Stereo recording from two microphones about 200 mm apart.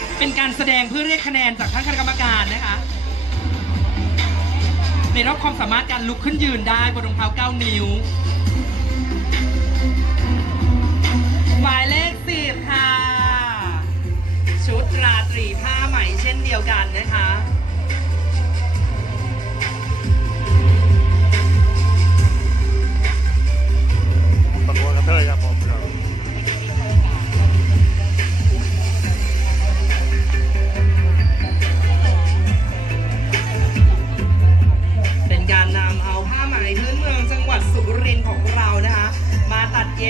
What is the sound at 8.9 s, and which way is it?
Music, 40° left (ahead or behind).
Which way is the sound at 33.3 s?
40° left (ahead or behind).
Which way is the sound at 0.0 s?
35° left (ahead or behind).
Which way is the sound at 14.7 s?
40° left (ahead or behind).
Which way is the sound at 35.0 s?
40° left (ahead or behind).